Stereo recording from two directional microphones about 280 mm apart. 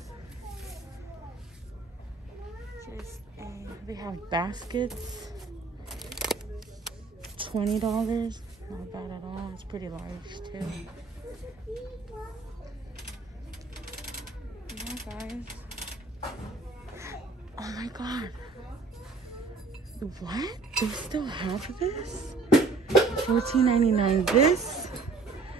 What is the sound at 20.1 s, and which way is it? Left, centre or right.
A woman's voice, centre.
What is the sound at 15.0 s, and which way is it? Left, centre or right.
Speech, centre.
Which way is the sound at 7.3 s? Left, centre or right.
Centre.